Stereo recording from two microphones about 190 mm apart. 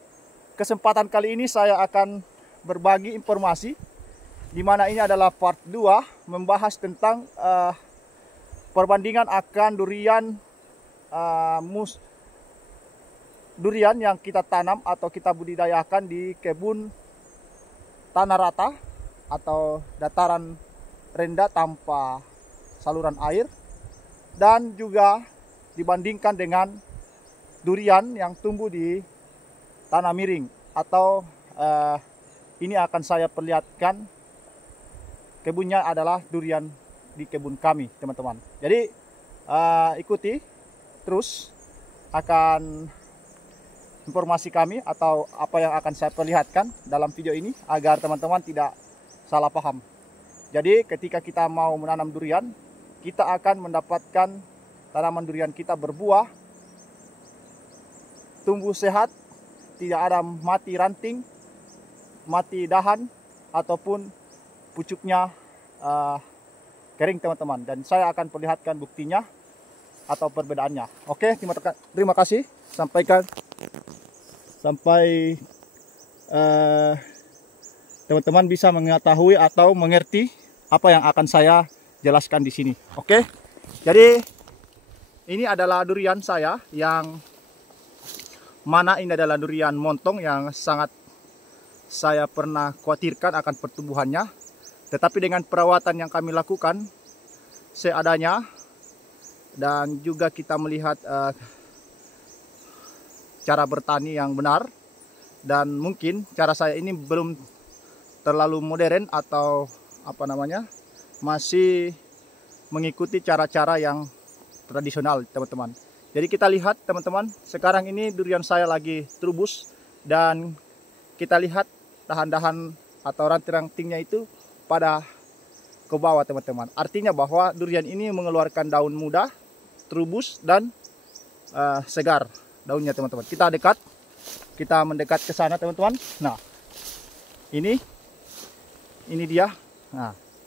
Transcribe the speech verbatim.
Kesempatan kali ini saya akan berbagi informasi, di mana ini adalah part dua, membahas tentang uh, perbandingan akan durian uh, mus durian yang kita tanam atau kita budidayakan di kebun tanah rata atau dataran rendah tanpa saluran air, dan juga dibandingkan dengan durian yang tumbuh di tanah miring atau uh, ini akan saya perlihatkan kebunnya adalah durian di kebun kami, teman-teman. Jadi uh, ikuti terus akan informasi kami atau apa yang akan saya perlihatkan dalam video ini agar teman-teman tidak salah paham. Jadi ketika kita mau menanam durian, kita akan mendapatkan tanaman durian kita berbuah, tumbuh sehat, tidak ada mati ranting, mati dahan, ataupun pucuknya uh, kering, teman-teman. Dan saya akan perlihatkan buktinya atau perbedaannya. Oke, terima kasih. Sampaikan sampai teman-teman uh, bisa mengetahui atau mengerti apa yang akan saya jelaskan di sini. Oke, jadi ini adalah durian saya, yang mana ini adalah durian montong yang sangat saya pernah khawatirkan akan pertumbuhannya. Tetapi dengan perawatan yang kami lakukan seadanya, dan juga kita melihat uh, cara bertani yang benar, dan mungkin cara saya ini belum terlalu modern atau apa namanya, masih mengikuti cara-cara yang tradisional, teman-teman. Jadi kita lihat, teman-teman, sekarang ini durian saya lagi terubus, dan kita lihat dahan-dahan atau ranting-rantingnya itu pada ke bawah, teman-teman. Artinya bahwa durian ini mengeluarkan daun muda, terubus, dan uh, segar daunnya, teman-teman. Kita dekat, kita mendekat ke sana, teman-teman. Nah, ini, ini dia. Nah,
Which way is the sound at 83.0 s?
20° left (ahead or behind).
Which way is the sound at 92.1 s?
5° left (ahead or behind).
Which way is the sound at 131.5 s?
5° left (ahead or behind).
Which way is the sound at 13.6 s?
Centre (ahead or behind).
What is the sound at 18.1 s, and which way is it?
A man's voice, centre (ahead or behind).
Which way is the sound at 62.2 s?
5° left (ahead or behind).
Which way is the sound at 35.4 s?
5° left (ahead or behind).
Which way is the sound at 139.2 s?
5° left (ahead or behind).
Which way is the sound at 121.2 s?
Centre (ahead or behind).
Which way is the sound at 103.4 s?
10° left (ahead or behind).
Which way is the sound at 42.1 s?
Centre (ahead or behind).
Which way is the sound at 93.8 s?
5° left (ahead or behind).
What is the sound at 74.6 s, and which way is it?
Speech, 45° left (ahead or behind).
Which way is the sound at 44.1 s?
Centre (ahead or behind).